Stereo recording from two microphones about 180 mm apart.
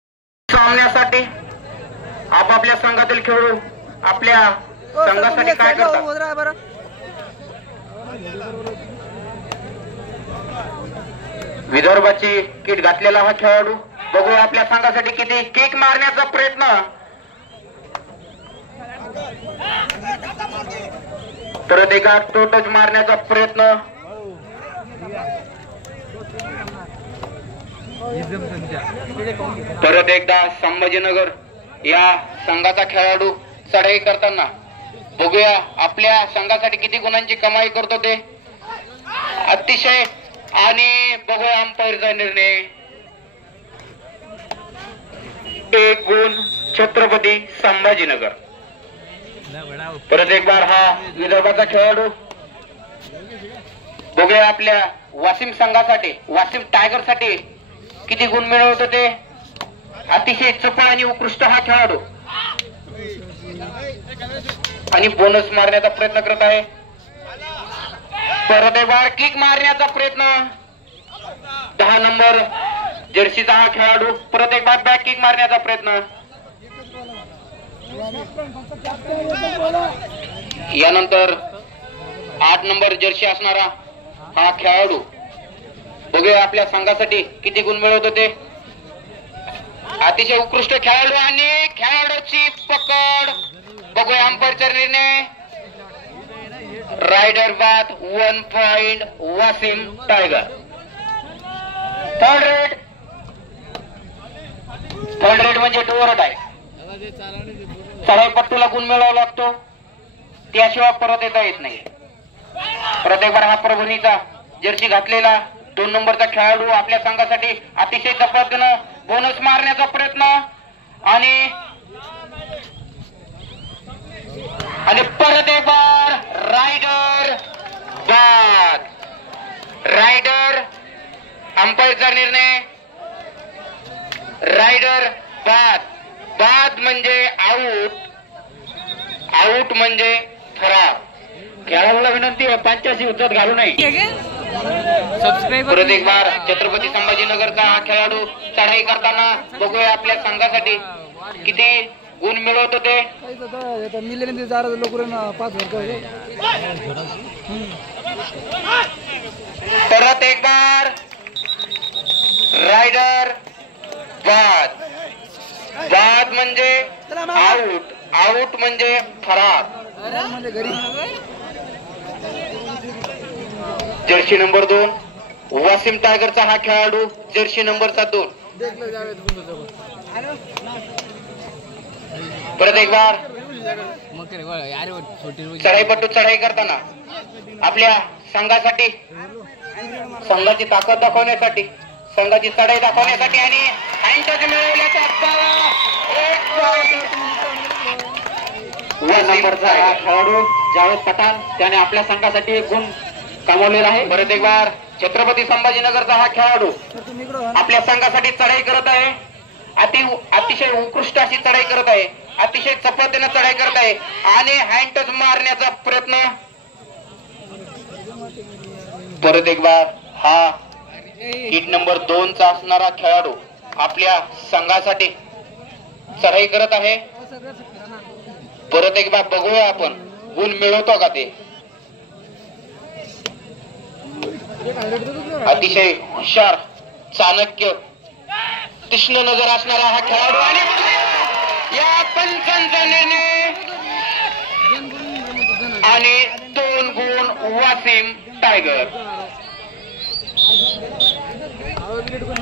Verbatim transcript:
सामन्यासाठी आपापल्या संघातील खेळू आपल्या संघासाठी काय करतात विदर्भाची किट घातलेला हा खेळाडू बघूया आपल्या संघासाठी किती किक मारण्याचा प्रयत्न परत एका तो टच मारण्याचा प्रयत्न परत एकदा संभाजीनगर या संघाचा खेळाडू चढाई करताना बघूया आपल्या संघासाठी किती गुणांची कमाई करतो ते अतिशय आणि बघूया अंपायरचा निर्णय एक गुण छत्रपती संभाजीनगर परत एक बार हा विदर्भाचा खेळाडू बघूया आपल्या वाशिम संघासाठी वाशिम टायगर साठी किती गुण मिळवतो ते अतिशय चपळ आणि उत्कृष्ट हा खेळाडू आणि बोनस मारण्याचा प्रयत्न करत आहे परत एक बार किक मारण्याचा प्रयत्न दहा नंबर जर्सीचा हा खेळाडू परत एक बार बॅक किक मारण्याचा प्रयत्न यानंतर आठ नंबर जर्सी असणारा हा खेळाडू बघूया आपल्या संघासाठी किती गुण मिळवत होते अतिशय उत्कृष्ट खेळाडू आणि खेळाडूची पकड बघूया अंपायरचा निर्णय रायडर बाद one point Washim tiger third red third red म्हणजे डोअरट आहे चढाईपट्टूला गुण मिळवावा लागतो त्याशिवाय परत येता येत नाही परत एक बार हा परभणीचा जर्सी घातलेला दोन नंबरचा खेळाडू आपल्या संघासाठी अतिशय चपळतेनं बोनस मारण्याचा प्रयत्न आणि आणि परत एक बार रायडर बाद रायडर अंपायरचा निर्णय रायडर बाद बाद म्हणजे आऊट आऊट म्हणजे खराब खेळाडूला विनंती आहे पंच्याऐंशी उत्तर घालू नये परत एक बार छत्रपती संभाजीनगरचा हा खेळाडू चढाई करताना बघूया आपल्या संघासाठी किती गुण मिळवत होते परत एक बार रायडर बाद बाद म्हणजे आऊट आऊट म्हणजे फरार जर्सी नंबर दोन वाशिम टायगरचा हा खेळाडू जर्सी नंबरचा दोन परत एक बार चढाईपट्टू चढाई करताना आपल्या संघासाठी संघाची ताकद दाखवण्यासाठी संघाची चढाई दाखवण्यासाठी आणि खेळाडू जावेद पठाण त्याने आपल्या संघासाठी एक गुण कमावलेला आहे परत एक बार छत्रपती संभाजीनगरचा हा खेळाडू आपल्या संघासाठी चढाई करत आहे अति अतिशय उत्कृष्ट अशी चढाई करत आहे अतिशय चपळतेने चढाई करत आहे आणि हँड टच मारण्याचा प्रयत्न परत एक बार हा किट नंबर दोन चा असणारा खेळाडू आपल्या संघासाठी चढाई करत आहे परत एक बार बघूया आपण गुण मिळवतो का ते अतिशय हुशार चाणक्य तीक्ष्ण नजर असणारा हा खेळाडू आणि या पंचांचा निर्णय आणि दोन गुण वाशिम टायगर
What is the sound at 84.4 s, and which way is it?
A man's voice, 60° left (ahead or behind).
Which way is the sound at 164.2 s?
70° left (ahead or behind).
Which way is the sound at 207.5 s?
55° left (ahead or behind).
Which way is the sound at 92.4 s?
65° left (ahead or behind).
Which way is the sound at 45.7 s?
90° left.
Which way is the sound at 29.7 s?
75° left (ahead or behind).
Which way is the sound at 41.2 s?
70° left (ahead or behind).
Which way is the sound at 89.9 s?
65° left (ahead or behind).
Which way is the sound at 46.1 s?
90° left.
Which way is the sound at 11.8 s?
90° left.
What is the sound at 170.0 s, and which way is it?
A man's voice, 30° left (ahead or behind).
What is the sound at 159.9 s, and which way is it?
A woman's voice, 70° left (ahead or behind).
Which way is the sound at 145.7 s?
85° left.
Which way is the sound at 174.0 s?
60° left (ahead or behind).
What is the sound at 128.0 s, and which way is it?
A man's voice, 90° left.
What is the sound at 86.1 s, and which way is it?
A man's voice, 75° left (ahead or behind).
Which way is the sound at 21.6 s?
90° left.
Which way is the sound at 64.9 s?
60° left (ahead or behind).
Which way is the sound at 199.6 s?
70° left (ahead or behind).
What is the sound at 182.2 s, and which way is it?
A man's voice, 55° left (ahead or behind).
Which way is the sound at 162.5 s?
65° left (ahead or behind).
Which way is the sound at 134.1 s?
90° left.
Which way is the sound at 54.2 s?
60° left (ahead or behind).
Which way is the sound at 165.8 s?
70° left (ahead or behind).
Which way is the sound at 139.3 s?
90° left.